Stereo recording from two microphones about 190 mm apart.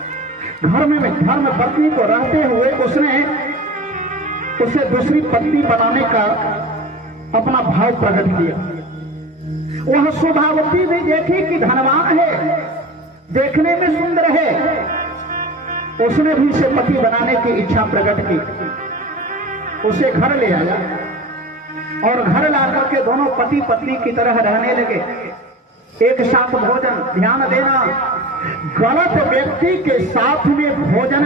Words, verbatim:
धर्म में धर्म पत्नी को रहते हुए उसने उसे दूसरी पत्नी बनाने का अपना भाव प्रकट किया। वह शोभावती भी देखी कि धनवान है, देखने में सुंदर है, उसने भी इसे पति बनाने की इच्छा प्रकट की। उसे घर ले आया और घर लाकर के दोनों पति पत्नी की तरह रहने लगे, एक साथ भोजन। ध्यान देना, गलत व्यक्ति के साथ में भोजन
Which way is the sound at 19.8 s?
40° right (ahead or behind).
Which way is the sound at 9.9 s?
40° right (ahead or behind).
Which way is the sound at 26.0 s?
45° right (ahead or behind).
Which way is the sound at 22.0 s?
45° right (ahead or behind).